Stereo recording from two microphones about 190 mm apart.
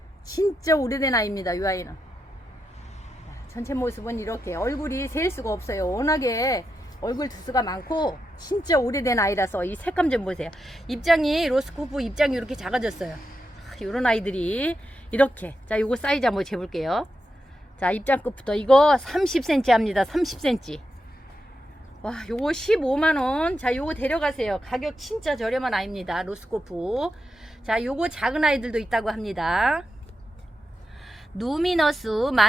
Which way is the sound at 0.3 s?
20° left (ahead or behind).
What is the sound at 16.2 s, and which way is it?
Speech, centre (ahead or behind).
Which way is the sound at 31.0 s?
Centre (ahead or behind).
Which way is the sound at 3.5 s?
15° left (ahead or behind).